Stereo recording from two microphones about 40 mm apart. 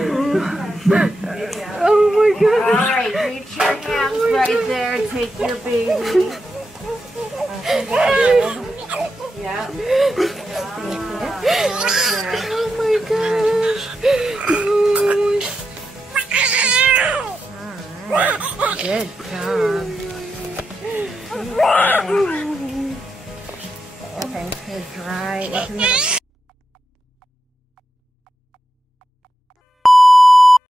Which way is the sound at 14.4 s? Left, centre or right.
Right.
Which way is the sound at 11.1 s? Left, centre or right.
Centre.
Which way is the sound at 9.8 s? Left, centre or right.
Centre.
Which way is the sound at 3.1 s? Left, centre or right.
Centre.